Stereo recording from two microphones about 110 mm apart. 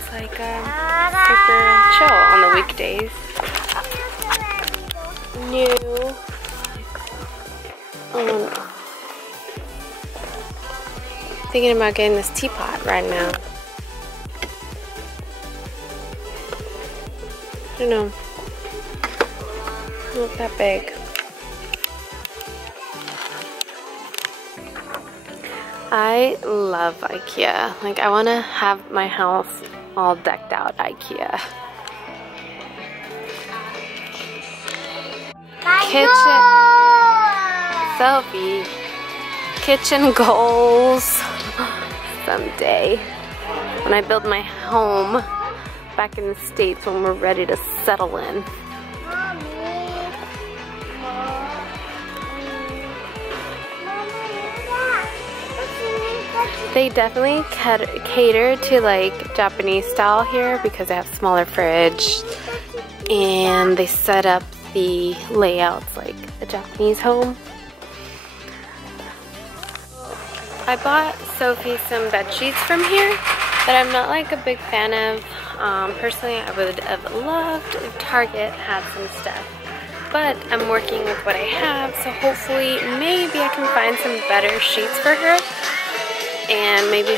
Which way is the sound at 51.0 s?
Centre (ahead or behind).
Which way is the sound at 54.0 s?
Centre (ahead or behind).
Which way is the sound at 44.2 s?
10° right (ahead or behind).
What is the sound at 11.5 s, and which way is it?
Speech, centre (ahead or behind).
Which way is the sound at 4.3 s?
20° right (ahead or behind).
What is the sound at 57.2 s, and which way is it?
Speech, 30° left (ahead or behind).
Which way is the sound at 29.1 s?
10° left (ahead or behind).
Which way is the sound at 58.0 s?
10° right (ahead or behind).